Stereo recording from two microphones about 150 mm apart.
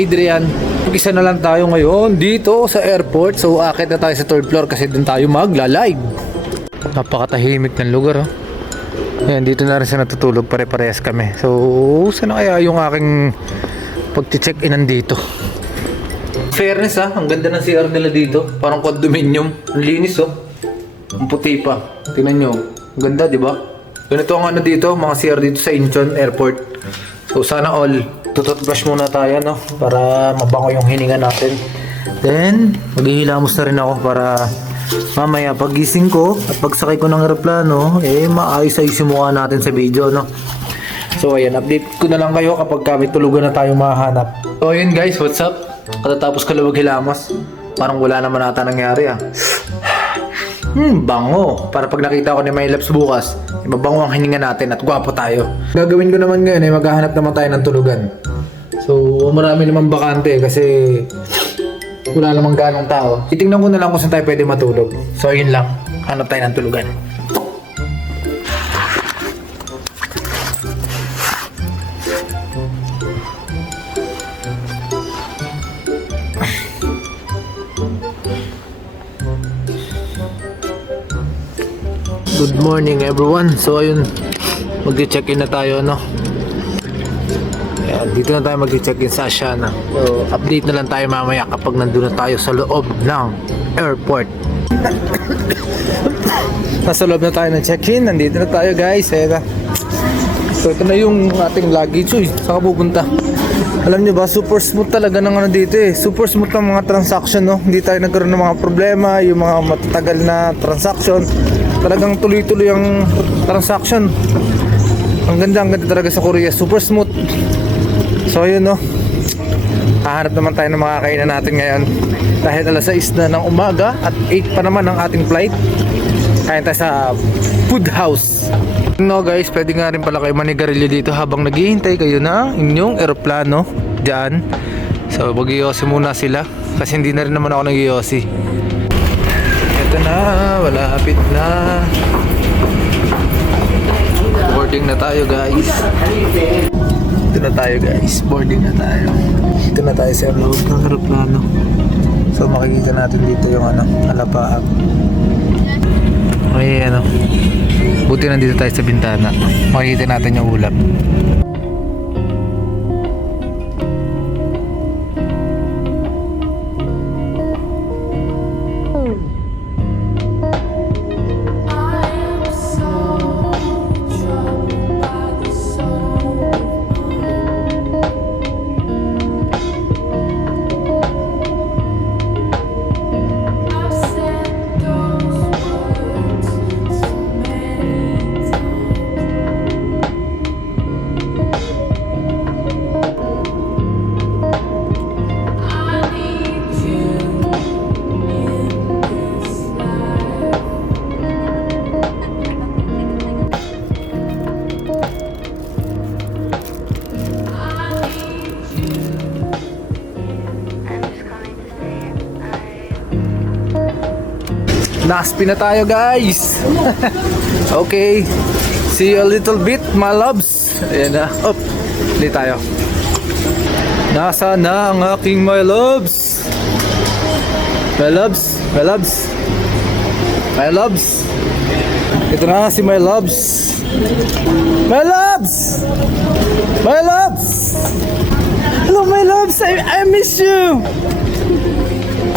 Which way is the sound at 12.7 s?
20° right (ahead or behind).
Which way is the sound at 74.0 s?
Centre (ahead or behind).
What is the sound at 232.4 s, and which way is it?
Speech, 10° right (ahead or behind).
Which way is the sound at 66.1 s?
10° right (ahead or behind).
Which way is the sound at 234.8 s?
5° right (ahead or behind).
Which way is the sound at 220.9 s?
5° right (ahead or behind).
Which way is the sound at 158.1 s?
5° right (ahead or behind).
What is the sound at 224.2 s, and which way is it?
Speech, 5° right (ahead or behind).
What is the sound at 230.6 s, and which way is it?
Speech, centre (ahead or behind).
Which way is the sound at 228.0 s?
5° right (ahead or behind).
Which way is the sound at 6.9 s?
35° right (ahead or behind).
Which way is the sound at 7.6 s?
5° right (ahead or behind).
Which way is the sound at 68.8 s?
20° right (ahead or behind).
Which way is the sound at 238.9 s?
15° right (ahead or behind).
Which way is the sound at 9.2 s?
35° right (ahead or behind).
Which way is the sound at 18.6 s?
Centre (ahead or behind).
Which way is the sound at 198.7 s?
Centre (ahead or behind).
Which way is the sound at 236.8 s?
5° right (ahead or behind).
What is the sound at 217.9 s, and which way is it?
Speech, 10° right (ahead or behind).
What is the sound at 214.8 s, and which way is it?
Speech, 15° right (ahead or behind).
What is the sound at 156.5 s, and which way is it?
Speech, 10° right (ahead or behind).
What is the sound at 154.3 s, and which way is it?
Speech, 20° left (ahead or behind).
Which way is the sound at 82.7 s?
15° right (ahead or behind).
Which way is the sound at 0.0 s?
5° right (ahead or behind).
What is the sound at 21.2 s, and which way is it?
Speech, 15° left (ahead or behind).